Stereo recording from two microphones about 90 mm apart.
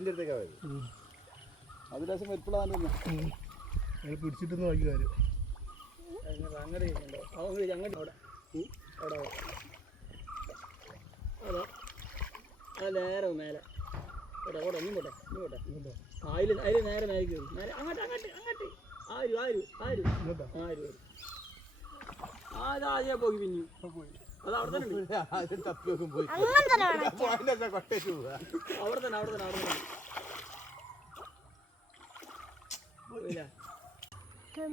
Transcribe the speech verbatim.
അത് രസം എപ്പോഴാണ് പിടിച്ചിട്ടൊന്നും നോക്കി കാര്യം അങ്ങനെ അങ്ങോട്ട് അവിടെ അവിടെ അതാ ആ നേരെ മേലെ പോട്ടെ പോട്ടെ നീ പോട്ടെ നീ പോട്ടെ അതിൽ അതിൽ നേരെ നേരെ കയറി നേരെ അങ്ങോട്ട് അങ്ങോട്ട് അങ്ങോട്ട് ആരും ആരും ആരും ആരും ആ അതാ അതിനെ പോയി പിഞ്ഞു അത് അവിടെ തന്നെ തപ്പി നോക്കും പോയി അവിടെ തന്നെ അവിടെ തന്നെ അവിടെ തന്നെ പോയില്ല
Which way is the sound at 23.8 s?
15° left (ahead or behind).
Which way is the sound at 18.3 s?
65° left (ahead or behind).